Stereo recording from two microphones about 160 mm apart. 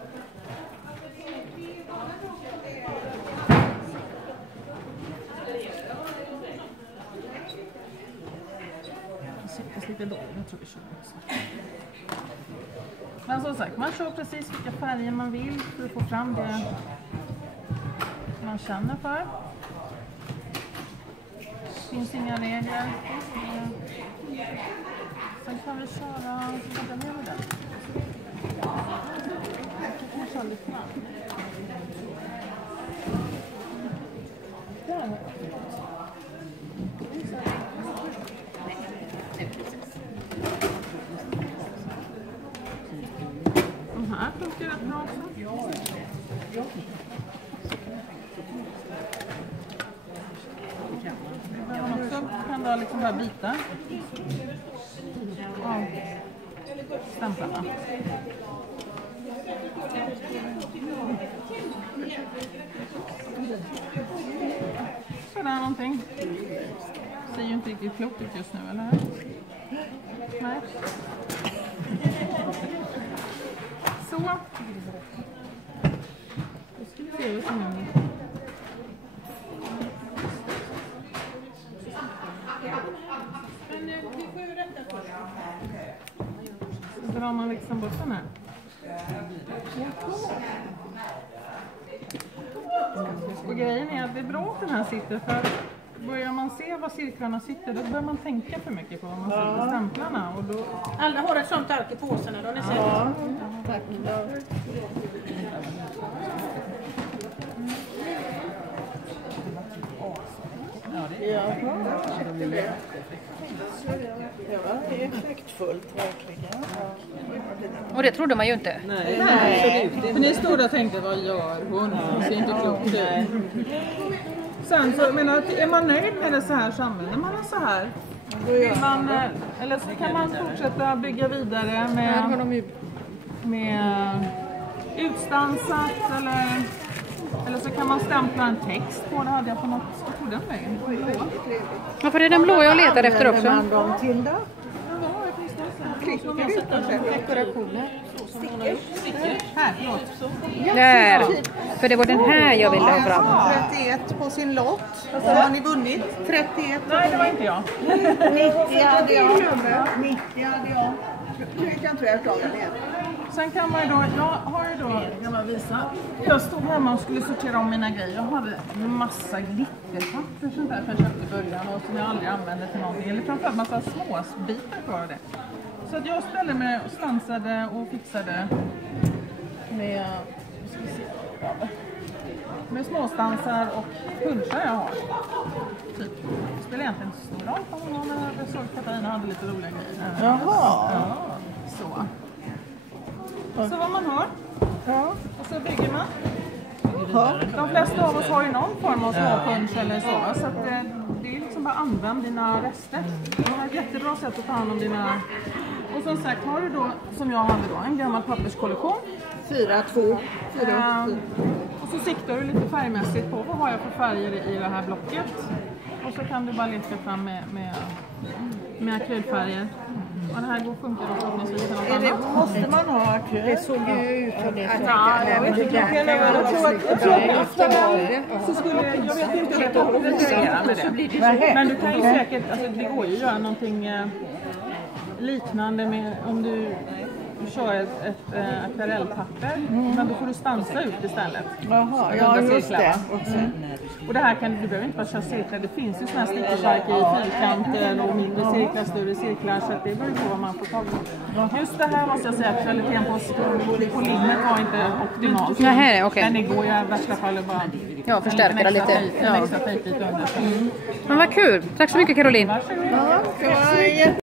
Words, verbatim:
Sitter lite långt, jag tror vi kör också. Men som sagt, man kör precis vilka färger man vill för att få fram det man känner för. Det finns inga regler. Sen kan vi köra, så kan jag med den. Jag kan köra lite fram. Där. De här funkar rätt bra också. Man också kan ha liksom bara bitar av stämplarna. Så där någonting. Ser ju inte riktigt klokt ut just nu, eller? Nej. Så. Då ska vi se vad som händer. Men nu, vi får ju rätta först. Så drar man liksom bort den här. Och grejen är att det är bra att den här sitter, för börjar man se vad cirklarna sitter, då börjar man tänka för mycket på vad man ser på stämplarna. Och då... Alla har ett sånt ark i påsarna då, ni ser. Ja, tack. Ja. Ja, det är effektfullt verkligen. Och det trodde man ju inte. Nej, Nej. absolut. Men ni stod och tänkte, vad gör hon? Hon ser inte klokt ut. Sen så, menar, är man nöjd med det så här så använder man det så här. Vill man, eller så kan man fortsätta bygga vidare med, med utstansat eller, eller så kan man stämpla en text på det. Hade jag på något, jag tog den vägen. Ja, för det är den blå jag letar efter också. Vad använder man dem till då? Dekorationer. Här, där. För det var den här jag ville ha fram. trettioett på sin lott. Och så har ni vunnit. trettioett. Nej, det var inte jag. nittio hade jag. nittio hade jag. Jag kan inte jag igen. Sen kan man ju då, jag har ju då, jag bara visa. Jag stod hemma och skulle sortera om mina grejer. Jag hade massa glitterpapper sånt där som jag köpte i början och som jag aldrig använde till någonting. Eller framförallt massa små bitar kvar av det. Så att jag ställde mig och stansade och fixade med, ska vi se, med småstansar och punschar jag har. Typ. Det spelar egentligen inte så stor roll om man har, jag såg Katarina hade lite roliga grejer. Jaha. Ja, så. Så vad man har. Ja. Och så bygger man. Ja. De flesta av oss har ju någon form av småpunsch eller så. Så att det, det är liksom bara använd dina rester. Det har ett jättebra sätt att ta hand om dina... Och som sagt har du då, som jag hade då, en gammal papperskollektion. Fyra, två, fyra. Um, och så siktar du lite färgmässigt på vad har jag för färger i det här blocket. Och så kan du bara leka fram med, med, med akrylfärger. Och det här går funkar då förhoppningsvis till något annat. Det, måste man ha akryl? Det såg ju ut som det. Ja, jag vet inte. Jag tror att så skulle jag vet inte hur jag reagerar med det. Men du kan ju säkert, alltså det går ju att göra någonting liknande med om du kör ett, ett äh, akvarellpapper, mm. men då får du stansa ut istället. Jaha, ja just det. Mm. Och det här kan du behöver inte bara köra cirklar, det finns ju såna här stickerkärk i fyrkanter och mindre cirklar, större cirklar, så att det beror på vad man får tag på. Just det här måste jag säga att kvaliteten på, på limmet var inte optimalt. Nej, okay. Men det går ju i värsta fall bara ja, förstärka det lite. Ja. Mm. Men vad kul, tack så mycket Caroline. Ja, det var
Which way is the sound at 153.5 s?
20° right (ahead or behind).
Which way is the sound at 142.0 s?
5° left (ahead or behind).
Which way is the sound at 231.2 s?
40° right (ahead or behind).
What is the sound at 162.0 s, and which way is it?
Speech, 65° right (ahead or behind).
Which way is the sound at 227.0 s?
55° left (ahead or behind).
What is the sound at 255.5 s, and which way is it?
A woman's voice, 10° left (ahead or behind).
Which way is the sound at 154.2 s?
25° right (ahead or behind).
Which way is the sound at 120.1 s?
30° left (ahead or behind).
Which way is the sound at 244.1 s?
5° left (ahead or behind).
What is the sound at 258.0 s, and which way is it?
Speech, 25° left (ahead or behind).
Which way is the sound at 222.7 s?
50° right (ahead or behind).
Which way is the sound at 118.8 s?
35° right (ahead or behind).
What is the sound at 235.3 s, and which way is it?
Speech, 5° left (ahead or behind).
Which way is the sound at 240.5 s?
5° left (ahead or behind).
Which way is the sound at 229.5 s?
65° left (ahead or behind).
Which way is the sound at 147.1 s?
40° right (ahead or behind).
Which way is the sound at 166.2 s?
20° left (ahead or behind).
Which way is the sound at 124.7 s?
30° left (ahead or behind).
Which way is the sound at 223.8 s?
60° left (ahead or behind).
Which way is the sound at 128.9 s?
10° left (ahead or behind).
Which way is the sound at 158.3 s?
65° right (ahead or behind).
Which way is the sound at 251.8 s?
15° left (ahead or behind).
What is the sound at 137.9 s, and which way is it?
Speech, 5° left (ahead or behind).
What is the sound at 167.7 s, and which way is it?
Speech, 5° left (ahead or behind).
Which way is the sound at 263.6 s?
60° right (ahead or behind).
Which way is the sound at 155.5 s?
20° right (ahead or behind).